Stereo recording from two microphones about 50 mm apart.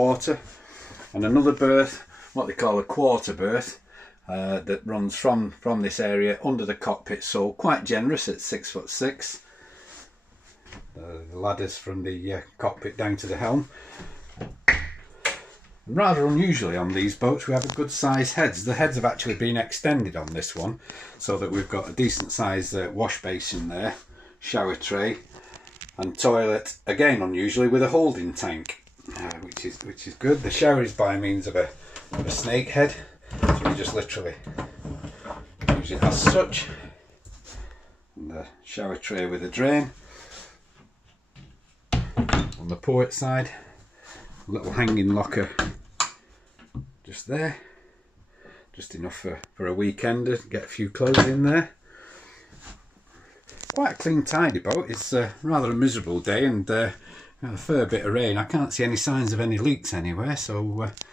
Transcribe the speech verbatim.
water, and another berth, what they call a quarter berth, uh, that runs from from this area under the cockpit, so quite generous at six foot six. Uh, the ladders from the uh, cockpit down to the helm. And rather unusually on these boats we have a good size heads. The heads have actually been extended on this one so that we've got a decent size uh, wash basin there, shower tray and toilet, again unusually with a holding tank, uh, which is which is good. The shower is by means of a, of a snake head, so you just literally use it as such. And the shower tray with a drain. On the port side, a little hanging locker just there, just enough for, for a weekender to get a few clothes in there. Quite a clean, tidy boat. It's uh, rather a miserable day and uh, a fair bit of rain. I can't see any signs of any leaks anywhere, so uh,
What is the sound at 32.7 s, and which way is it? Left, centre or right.
Drawer open or close, centre.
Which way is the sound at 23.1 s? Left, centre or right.
Centre.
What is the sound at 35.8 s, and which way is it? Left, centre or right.
Speech, centre.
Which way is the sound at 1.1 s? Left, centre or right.
Left.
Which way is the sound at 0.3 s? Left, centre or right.
Centre.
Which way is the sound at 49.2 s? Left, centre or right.
Centre.